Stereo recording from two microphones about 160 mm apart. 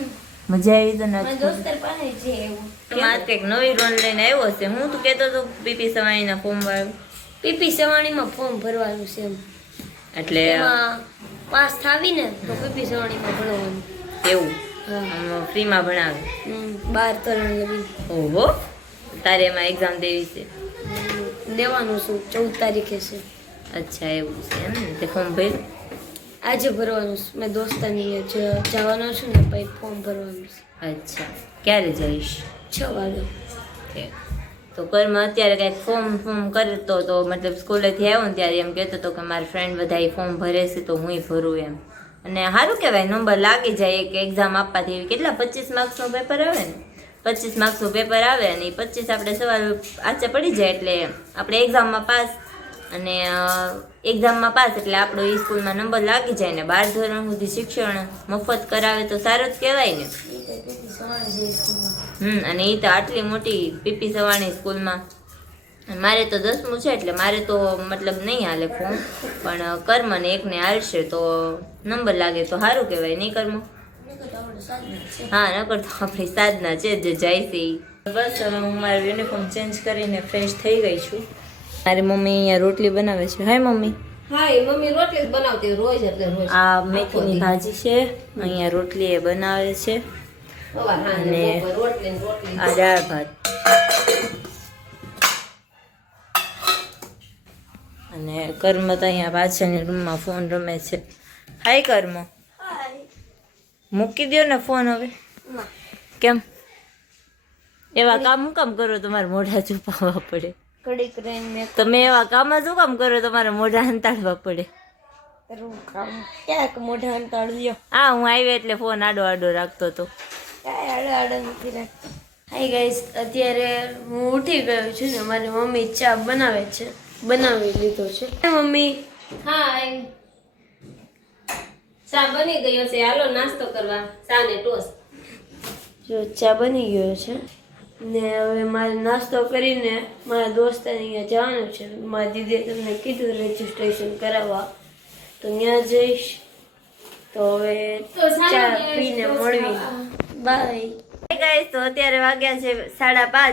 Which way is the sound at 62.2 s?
10° right (ahead or behind).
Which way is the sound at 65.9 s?
Centre (ahead or behind).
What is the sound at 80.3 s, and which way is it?
A woman's voice, 20° right (ahead or behind).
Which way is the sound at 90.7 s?
70° right (ahead or behind).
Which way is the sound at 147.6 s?
Centre (ahead or behind).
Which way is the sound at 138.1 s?
Centre (ahead or behind).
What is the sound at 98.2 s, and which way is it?
A woman's voice, 20° right (ahead or behind).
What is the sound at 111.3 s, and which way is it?
A woman's voice, centre (ahead or behind).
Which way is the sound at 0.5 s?
15° right (ahead or behind).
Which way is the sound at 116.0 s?
30° right (ahead or behind).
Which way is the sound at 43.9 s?
5° right (ahead or behind).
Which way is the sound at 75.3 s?
Centre (ahead or behind).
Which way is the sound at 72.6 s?
15° right (ahead or behind).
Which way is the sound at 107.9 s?
30° left (ahead or behind).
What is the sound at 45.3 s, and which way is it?
A woman's voice, 15° right (ahead or behind).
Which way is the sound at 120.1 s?
Centre (ahead or behind).